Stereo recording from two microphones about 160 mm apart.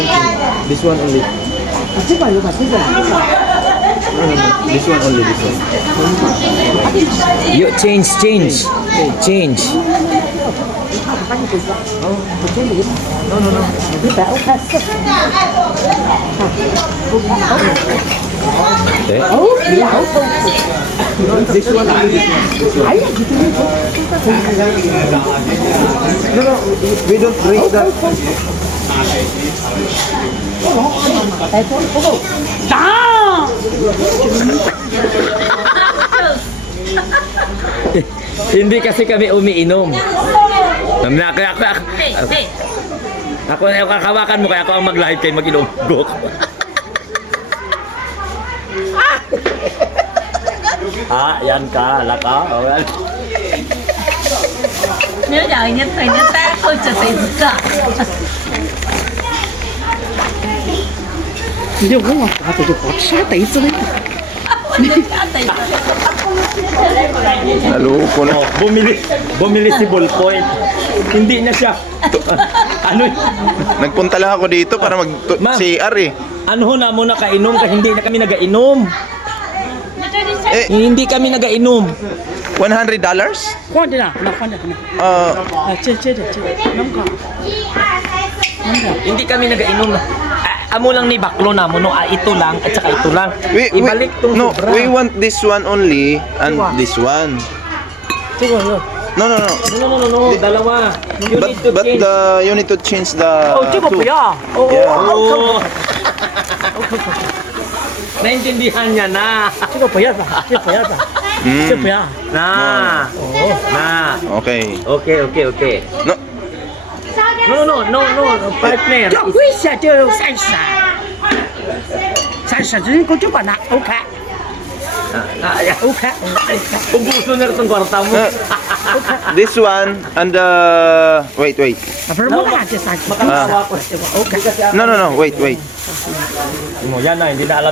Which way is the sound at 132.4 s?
45° left (ahead or behind).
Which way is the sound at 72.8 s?
50° right (ahead or behind).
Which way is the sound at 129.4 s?
10° left (ahead or behind).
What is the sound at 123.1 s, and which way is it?
Speech, 55° left (ahead or behind).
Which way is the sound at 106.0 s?
30° right (ahead or behind).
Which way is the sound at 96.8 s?
25° right (ahead or behind).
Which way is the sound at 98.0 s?
5° right (ahead or behind).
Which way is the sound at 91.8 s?
45° left (ahead or behind).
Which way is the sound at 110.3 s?
35° left (ahead or behind).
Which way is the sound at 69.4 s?
60° right (ahead or behind).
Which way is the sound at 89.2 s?
15° left (ahead or behind).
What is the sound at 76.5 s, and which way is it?
Speech, 55° right (ahead or behind).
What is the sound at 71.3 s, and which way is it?
Speech, 55° right (ahead or behind).